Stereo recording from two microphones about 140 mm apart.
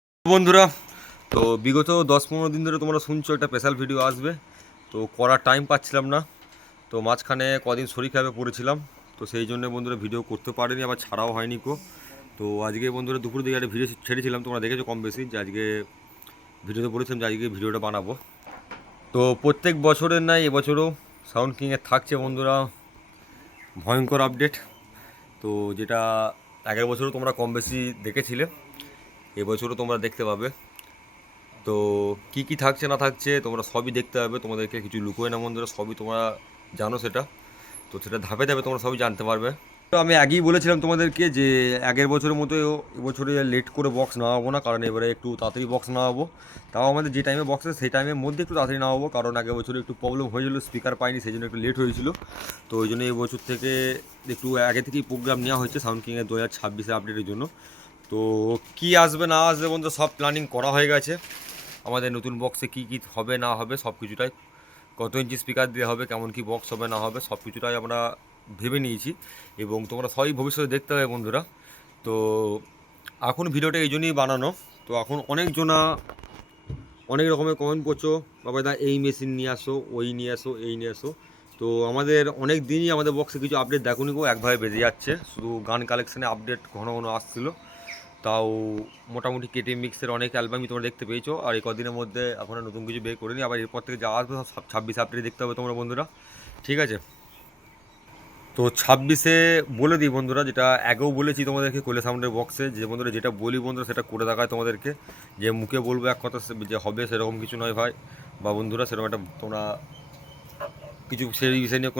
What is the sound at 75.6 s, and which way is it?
Speech, 20° left (ahead or behind).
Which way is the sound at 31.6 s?
5° left (ahead or behind).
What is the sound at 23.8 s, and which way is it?
Speech, 15° left (ahead or behind).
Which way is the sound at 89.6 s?
10° left (ahead or behind).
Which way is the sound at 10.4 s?
15° left (ahead or behind).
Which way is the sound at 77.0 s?
10° left (ahead or behind).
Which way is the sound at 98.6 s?
10° left (ahead or behind).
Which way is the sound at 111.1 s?
15° left (ahead or behind).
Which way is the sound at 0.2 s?
5° left (ahead or behind).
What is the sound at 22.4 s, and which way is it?
Speech, 15° left (ahead or behind).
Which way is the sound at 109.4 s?
20° left (ahead or behind).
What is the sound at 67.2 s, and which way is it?
A man's voice, 10° left (ahead or behind).